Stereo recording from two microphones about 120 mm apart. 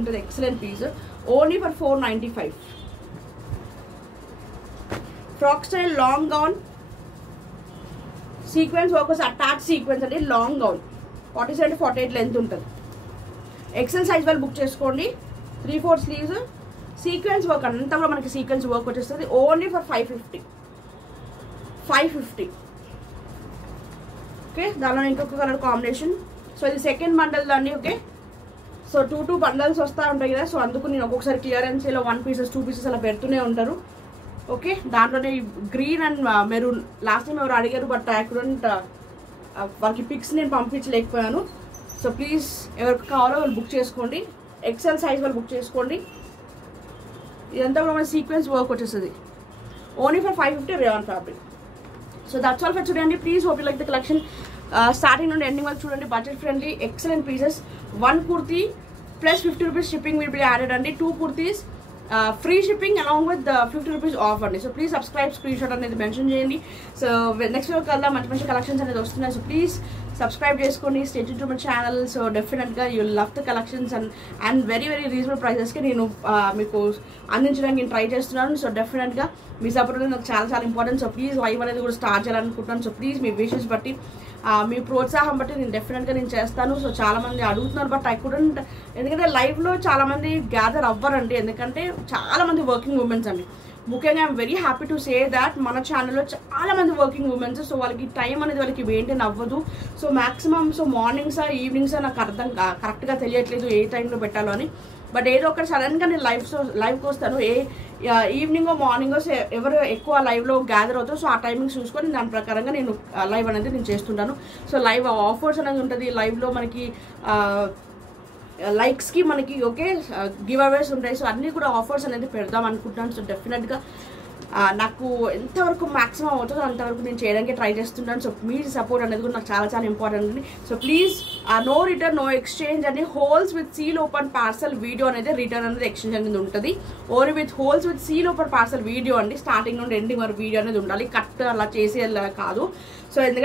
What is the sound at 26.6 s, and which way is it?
A woman's voice, 10° left (ahead or behind).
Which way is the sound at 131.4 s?
Centre (ahead or behind).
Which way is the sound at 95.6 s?
Centre (ahead or behind).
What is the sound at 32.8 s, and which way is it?
A woman's voice, 5° right (ahead or behind).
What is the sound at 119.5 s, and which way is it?
A woman's voice, 5° right (ahead or behind).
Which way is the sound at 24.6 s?
15° right (ahead or behind).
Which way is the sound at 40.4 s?
5° right (ahead or behind).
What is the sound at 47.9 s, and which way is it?
A woman's voice, centre (ahead or behind).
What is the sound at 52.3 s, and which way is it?
A woman's voice, centre (ahead or behind).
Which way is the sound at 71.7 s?
5° right (ahead or behind).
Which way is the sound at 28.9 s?
Centre (ahead or behind).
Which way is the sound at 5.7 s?
5° left (ahead or behind).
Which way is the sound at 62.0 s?
Centre (ahead or behind).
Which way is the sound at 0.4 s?
Centre (ahead or behind).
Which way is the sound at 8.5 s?
5° left (ahead or behind).